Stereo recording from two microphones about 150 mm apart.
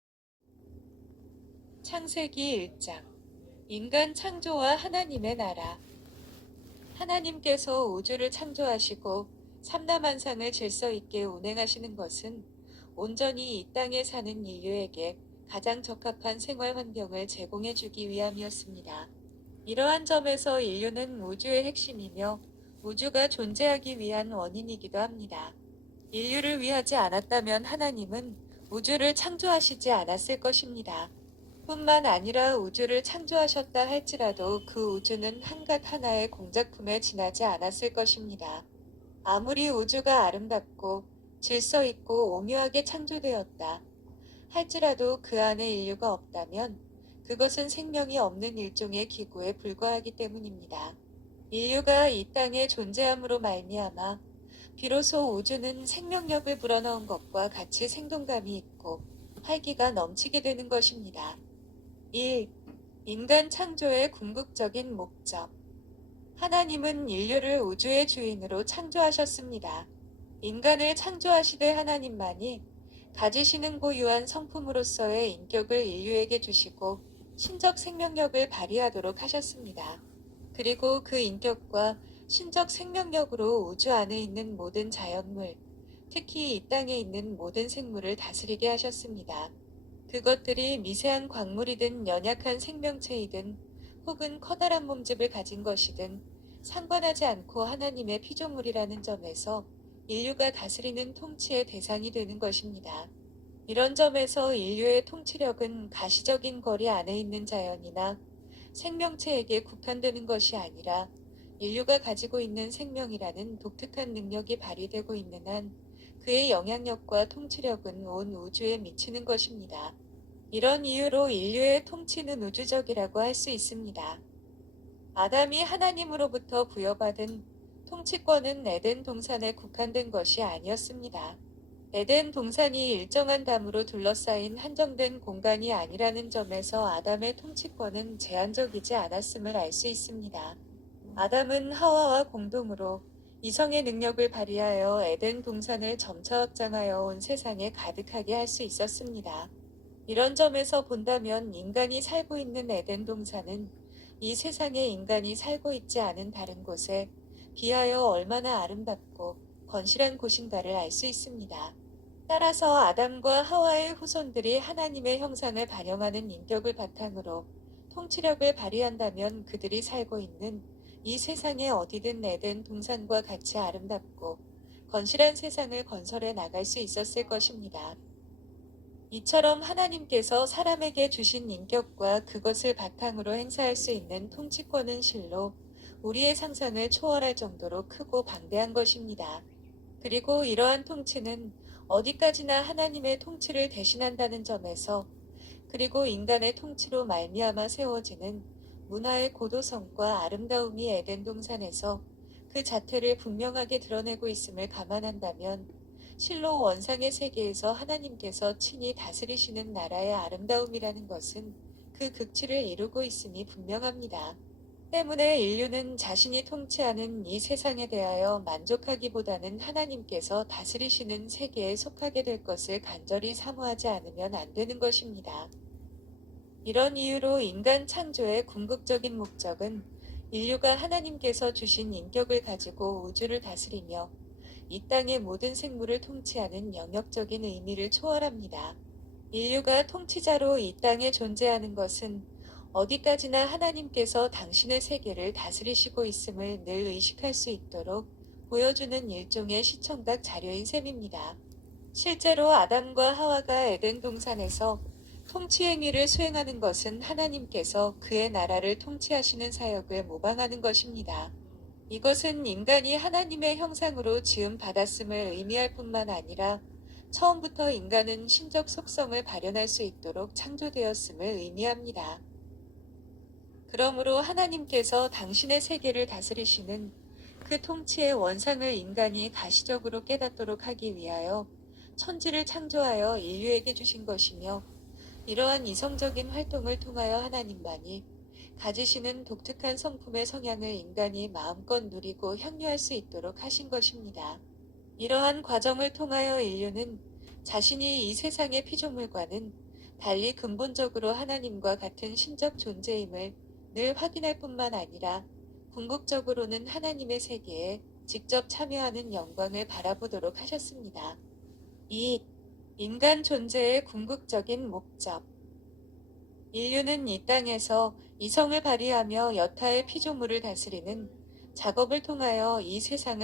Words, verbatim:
창세기 일 장. 인간 창조와 하나님의 나라. 하나님께서 우주를 창조하시고 삼라만상을 질서 있게 운행하시는 것은 온전히 이 땅에 사는 인류에게 가장 적합한 생활 환경을 제공해 주기 위함이었습니다. 이러한 점에서 인류는 우주의 핵심이며 우주가 존재하기 위한 원인이기도 합니다. 인류를 위하지 않았다면 하나님은 우주를 창조하시지 않았을 것입니다. 뿐만 아니라 우주를 창조하셨다 할지라도 그 우주는 한갓 하나의 공작품에 지나지 않았을 것입니다. 아무리 우주가 아름답고 질서 있고 오묘하게 창조되었다 할지라도 그 안에 인류가 없다면 그것은 생명이 없는 일종의 기구에 불과하기 때문입니다. 인류가 이 땅에 존재함으로 말미암아 비로소 우주는 생명력을 불어넣은 것과 같이 생동감이 있고 활기가 넘치게 되는 것입니다. 일. 인간 창조의 궁극적인 목적. 하나님은 인류를 우주의 주인으로 창조하셨습니다. 인간을 창조하시되 하나님만이 가지시는 고유한 성품으로서의 인격을 인류에게 주시고 신적 생명력을 발휘하도록 하셨습니다. 그리고 그 인격과 신적 생명력으로 우주 안에 있는 모든 자연물, 특히 이 땅에 있는 모든 생물을 다스리게 하셨습니다. 그것들이 미세한 광물이든 연약한 생명체이든 혹은 커다란 몸집을 가진 것이든 상관하지 않고 하나님의 피조물이라는 점에서 인류가 다스리는 통치의 대상이 되는 것입니다. 이런 점에서 인류의 통치력은 가시적인 거리 안에 있는 자연이나 생명체에게 국한되는 것이 아니라 인류가 가지고 있는 생명이라는 독특한 능력이 발휘되고 있는 한 그의 영향력과 통치력은 온 우주에 미치는 것입니다. 이런 이유로 인류의 통치는 우주적이라고 할 수 있습니다. 아담이 하나님으로부터 부여받은 통치권은 에덴 동산에 국한된 것이 아니었습니다. 에덴 동산이 일정한 담으로 둘러싸인 한정된 공간이 아니라는 점에서 아담의 통치권은 제한적이지 않았음을 알 수 있습니다. 아담은 하와와 공동으로 이성의 능력을 발휘하여 에덴 동산을 점차 확장하여 온 세상에 가득하게 할 수 있었습니다. 이런 점에서 본다면 인간이 살고 있는 에덴 동산은 이 세상에 인간이 살고 있지 않은 다른 곳에 비하여 얼마나 아름답고 건실한 곳인가를 알 수 있습니다. 따라서 아담과 하와의 후손들이 하나님의 형상을 반영하는 인격을 바탕으로 통치력을 발휘한다면 그들이 살고 있는 이 세상에 어디든 에덴 동산과 같이 아름답고 건실한 세상을 건설해 나갈 수 있었을 것입니다. 이처럼 하나님께서 사람에게 주신 인격과 그것을 바탕으로 행사할 수 있는 통치권은 실로 우리의 상상을 초월할 정도로 크고 방대한 것입니다. 그리고 이러한 통치는 어디까지나 하나님의 통치를 대신한다는 점에서, 그리고 인간의 통치로 말미암아 세워지는 문화의 고도성과 아름다움이 에덴 동산에서 그 자태를 분명하게 드러내고 있음을 감안한다면 실로 원상의 세계에서 하나님께서 친히 다스리시는 나라의 아름다움이라는 것은 그 극치를 이루고 있음이 분명합니다. 때문에 인류는 자신이 통치하는 이 세상에 대하여 만족하기보다는 하나님께서 다스리시는 세계에 속하게 될 것을 간절히 사모하지 않으면 안 되는 것입니다. 이런 이유로 인간 창조의 궁극적인 목적은 인류가 하나님께서 주신 인격을 가지고 우주를 다스리며 이 땅의 모든 생물을 통치하는 영역적인 의미를 초월합니다. 인류가 통치자로 이 땅에 존재하는 것은 어디까지나 하나님께서 당신의 세계를 다스리시고 있음을 늘 의식할 수 있도록 보여주는 일종의 시청각 자료인 셈입니다. 실제로 아담과 하와가 에덴 동산에서 통치 행위를 수행하는 것은 하나님께서 그의 나라를 통치하시는 사역을 모방하는 것입니다. 이것은 인간이 하나님의 형상으로 지음 받았음을 의미할 뿐만 아니라 처음부터 인간은 신적 속성을 발현할 수 있도록 창조되었음을 의미합니다. 그러므로 하나님께서 당신의 세계를 다스리시는 그 통치의 원상을 인간이 가시적으로 깨닫도록 하기 위하여 천지를 창조하여 인류에게 주신 것이며, 이러한 이성적인 활동을 통하여 하나님만이 가지시는 독특한 성품의 성향을 인간이 마음껏 누리고 향유할 수 있도록 하신 것입니다. 이러한 과정을 통하여 인류는 자신이 이 세상의 피조물과는 달리 근본적으로 하나님과 같은 신적 존재임을 늘 확인할 뿐만 아니라 궁극적으로는 하나님의 세계에 직접 참여하는 영광을 바라보도록 하셨습니다. 이 인간 존재의 궁극적인 목적. 인류는 이 땅에서 이성을 발휘하며 여타의 피조물을 다스리는 작업을 통하여 이 세상을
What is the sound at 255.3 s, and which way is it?
A woman's voice, 55° right (ahead or behind).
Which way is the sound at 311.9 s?
50° right (ahead or behind).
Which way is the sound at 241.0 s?
50° right (ahead or behind).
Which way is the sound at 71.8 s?
15° right (ahead or behind).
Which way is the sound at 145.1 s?
15° right (ahead or behind).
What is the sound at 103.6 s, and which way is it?
A woman's voice, 50° right (ahead or behind).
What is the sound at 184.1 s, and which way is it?
A woman's voice, 50° right (ahead or behind).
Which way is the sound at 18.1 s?
45° right (ahead or behind).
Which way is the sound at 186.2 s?
15° right (ahead or behind).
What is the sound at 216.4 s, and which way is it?
A woman's voice, 50° right (ahead or behind).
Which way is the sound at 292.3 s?
50° right (ahead or behind).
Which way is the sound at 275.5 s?
15° right (ahead or behind).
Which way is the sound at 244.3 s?
50° right (ahead or behind).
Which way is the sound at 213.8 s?
50° right (ahead or behind).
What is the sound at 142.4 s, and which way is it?
A woman's voice, 15° right (ahead or behind).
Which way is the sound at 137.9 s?
50° right (ahead or behind).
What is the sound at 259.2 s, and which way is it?
A woman's voice, 15° right (ahead or behind).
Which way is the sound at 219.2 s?
50° right (ahead or behind).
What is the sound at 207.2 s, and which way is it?
A woman's voice, 15° right (ahead or behind).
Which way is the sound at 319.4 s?
50° right (ahead or behind).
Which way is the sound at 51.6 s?
15° right (ahead or behind).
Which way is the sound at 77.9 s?
50° right (ahead or behind).